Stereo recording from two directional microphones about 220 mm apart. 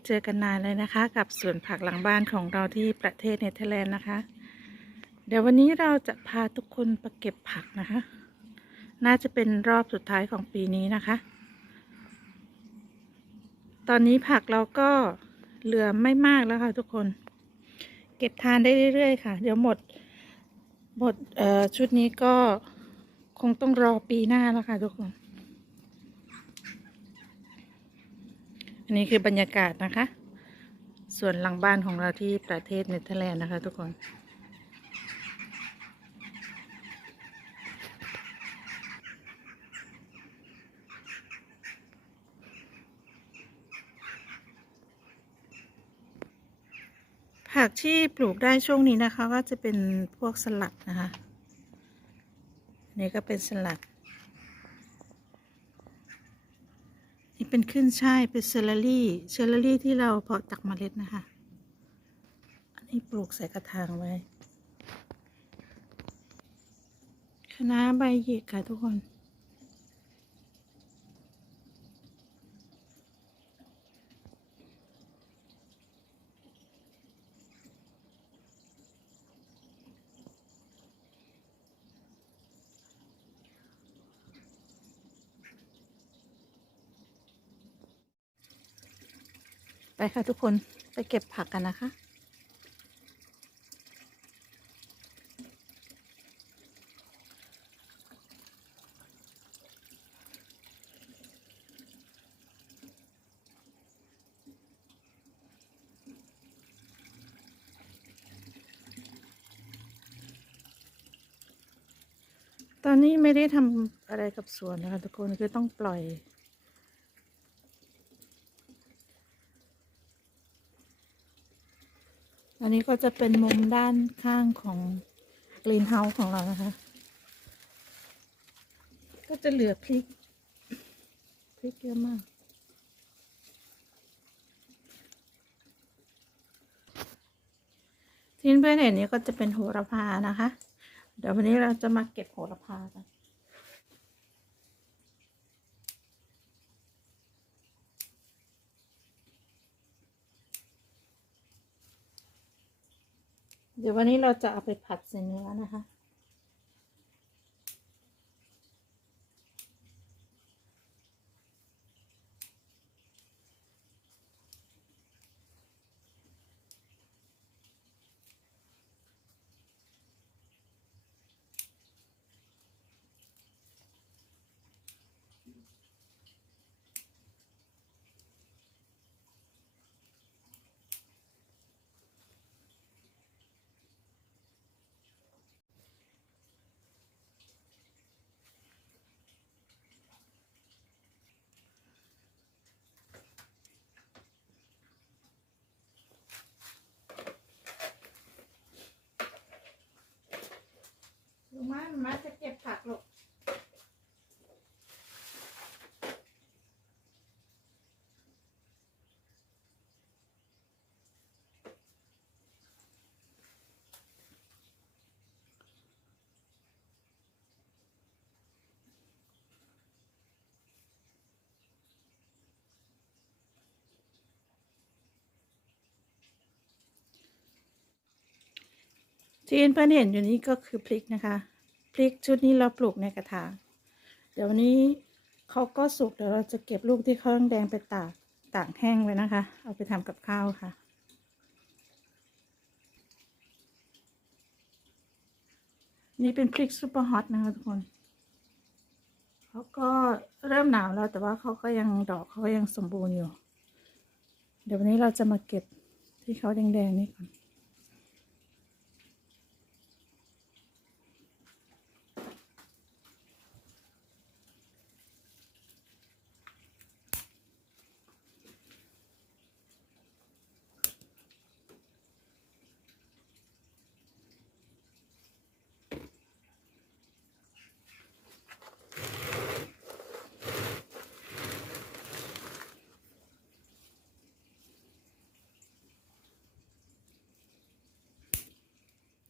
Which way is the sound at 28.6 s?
5° left (ahead or behind).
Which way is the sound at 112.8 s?
Centre (ahead or behind).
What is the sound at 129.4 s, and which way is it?
Speech, 45° left (ahead or behind).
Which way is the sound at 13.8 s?
5° left (ahead or behind).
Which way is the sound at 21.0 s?
Centre (ahead or behind).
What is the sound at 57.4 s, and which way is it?
Speech, centre (ahead or behind).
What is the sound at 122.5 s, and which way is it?
Speech, 25° left (ahead or behind).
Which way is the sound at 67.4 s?
Centre (ahead or behind).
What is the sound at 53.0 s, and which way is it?
Speech, 5° left (ahead or behind).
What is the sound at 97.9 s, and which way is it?
Water, 50° right (ahead or behind).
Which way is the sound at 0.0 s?
5° left (ahead or behind).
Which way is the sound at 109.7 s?
45° right (ahead or behind).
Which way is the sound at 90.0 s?
5° right (ahead or behind).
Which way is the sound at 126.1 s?
10° left (ahead or behind).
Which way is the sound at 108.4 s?
50° right (ahead or behind).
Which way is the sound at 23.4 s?
5° left (ahead or behind).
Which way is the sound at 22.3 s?
Centre (ahead or behind).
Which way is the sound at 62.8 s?
5° left (ahead or behind).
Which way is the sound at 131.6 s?
35° left (ahead or behind).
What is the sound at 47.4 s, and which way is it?
Speech, 5° left (ahead or behind).